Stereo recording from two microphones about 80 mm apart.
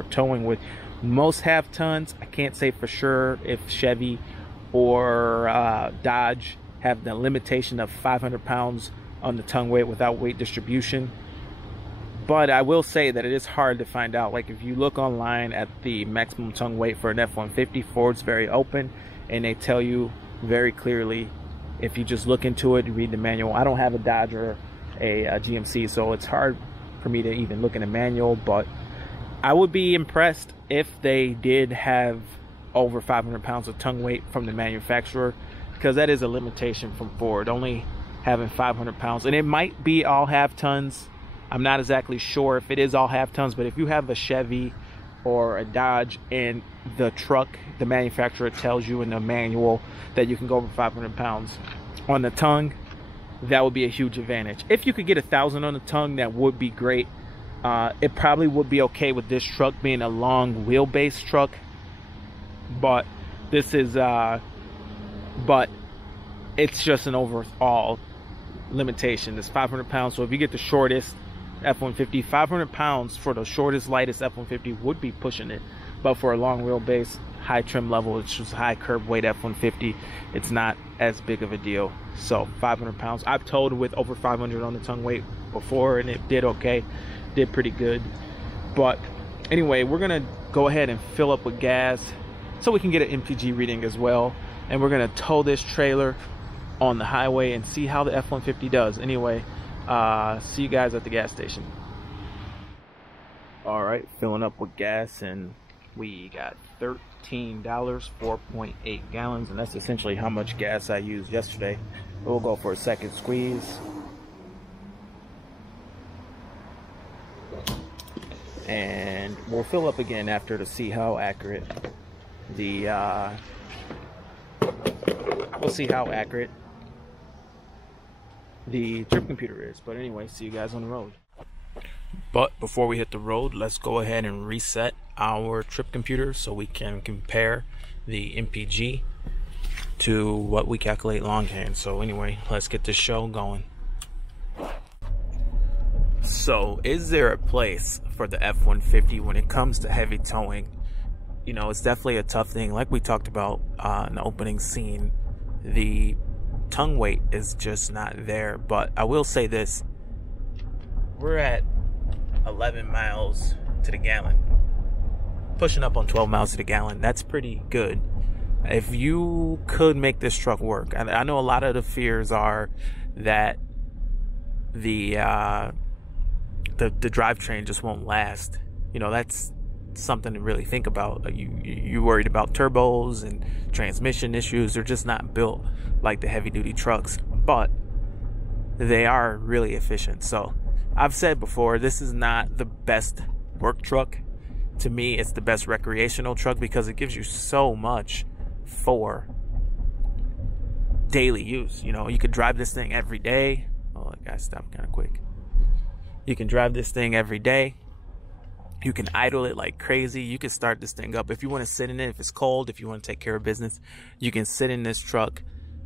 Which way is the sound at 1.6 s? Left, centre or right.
Right.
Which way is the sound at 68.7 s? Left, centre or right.
Centre.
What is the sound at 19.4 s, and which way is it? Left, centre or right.
Speech, right.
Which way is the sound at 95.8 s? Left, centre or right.
Centre.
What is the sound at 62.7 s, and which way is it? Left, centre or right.
Speech, centre.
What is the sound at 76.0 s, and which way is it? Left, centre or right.
Speech, centre.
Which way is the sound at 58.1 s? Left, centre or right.
Right.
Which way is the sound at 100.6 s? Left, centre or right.
Centre.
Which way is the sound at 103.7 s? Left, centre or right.
Right.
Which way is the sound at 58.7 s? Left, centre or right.
Right.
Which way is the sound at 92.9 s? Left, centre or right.
Right.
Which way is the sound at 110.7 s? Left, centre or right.
Right.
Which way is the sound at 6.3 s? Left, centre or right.
Right.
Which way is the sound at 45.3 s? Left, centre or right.
Right.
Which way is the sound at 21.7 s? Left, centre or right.
Centre.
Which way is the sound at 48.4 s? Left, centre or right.
Centre.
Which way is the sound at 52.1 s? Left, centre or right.
Right.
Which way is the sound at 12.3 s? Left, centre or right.
Centre.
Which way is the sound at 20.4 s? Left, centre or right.
Right.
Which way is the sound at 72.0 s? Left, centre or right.
Centre.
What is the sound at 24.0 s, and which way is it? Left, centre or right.
Speech, right.